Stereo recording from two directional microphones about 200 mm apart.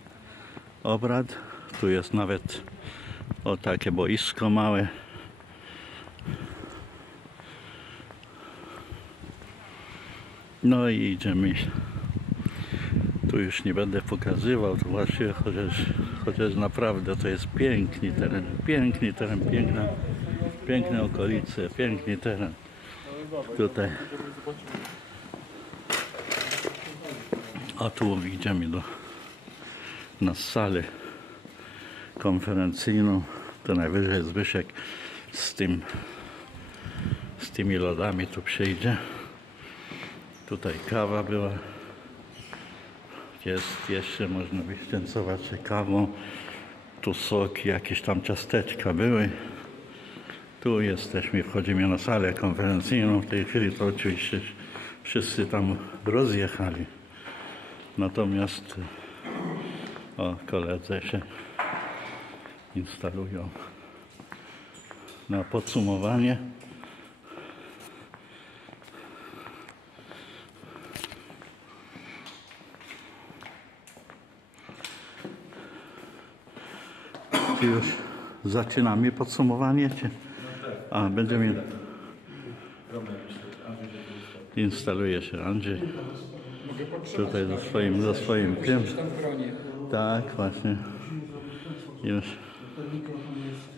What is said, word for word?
obrad. Tu jest nawet o takie boisko małe. No i idziemy. Tu już nie będę pokazywał, to właśnie chociaż, chociaż naprawdę to jest piękny teren, piękny teren, piękna, piękne okolice, piękny teren. Tutaj. A tu idziemy do, na salę konferencyjną. To najwyżej Zbyszek z tym, z tymi lodami tu przyjdzie. Tutaj kawa była. Jest jeszcze, można wyświęcować się kawą. Tu soki, jakieś tam ciasteczka były. Tu jesteśmy, wchodzimy na salę konferencyjną. W tej chwili to oczywiście wszyscy tam rozjechali. Natomiast o, koledzy się instalują. Na podsumowanie już zaczynamy podsumowanie? Czy? A, będziemy... Instaluje się Andrzej. Tutaj ze swoim, ze swoim piem. Tak, właśnie. Już.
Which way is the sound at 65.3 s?
5° right (ahead or behind).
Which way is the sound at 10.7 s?
Centre (ahead or behind).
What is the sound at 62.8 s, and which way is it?
Speech, 10° right (ahead or behind).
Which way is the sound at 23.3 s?
30° right (ahead or behind).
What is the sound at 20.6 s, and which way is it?
Speech, 5° right (ahead or behind).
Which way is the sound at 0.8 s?
10° right (ahead or behind).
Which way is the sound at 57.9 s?
Centre (ahead or behind).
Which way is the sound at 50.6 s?
Centre (ahead or behind).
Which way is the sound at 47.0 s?
10° left (ahead or behind).